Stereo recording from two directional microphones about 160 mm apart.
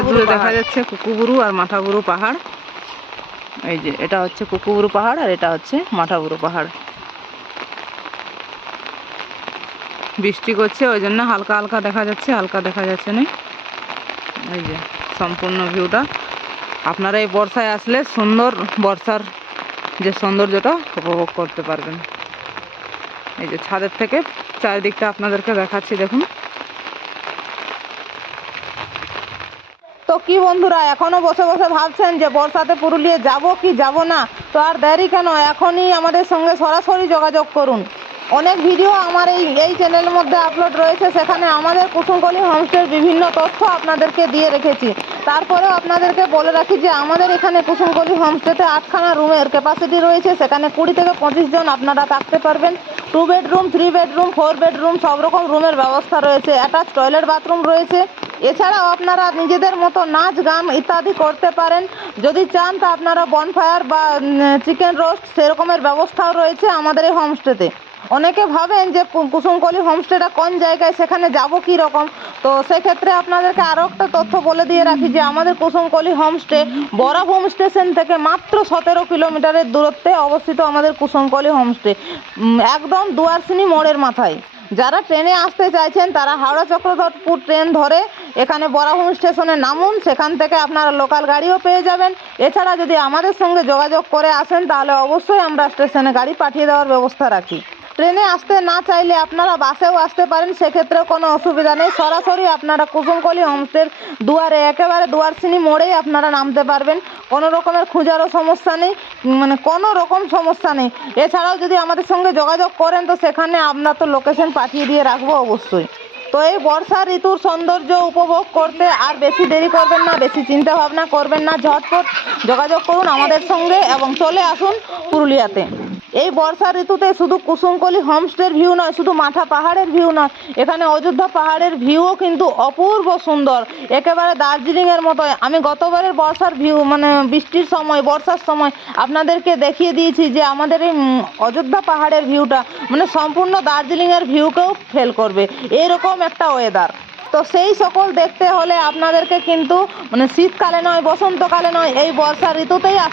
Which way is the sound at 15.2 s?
20° right (ahead or behind).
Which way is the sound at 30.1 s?
25° right (ahead or behind).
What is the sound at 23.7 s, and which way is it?
Speech, 5° left (ahead or behind).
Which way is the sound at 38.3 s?
20° right (ahead or behind).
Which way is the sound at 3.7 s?
Centre (ahead or behind).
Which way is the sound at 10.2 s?
5° left (ahead or behind).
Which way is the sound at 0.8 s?
5° left (ahead or behind).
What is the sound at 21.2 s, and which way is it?
Speech, 5° right (ahead or behind).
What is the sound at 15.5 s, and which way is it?
Speech, 5° right (ahead or behind).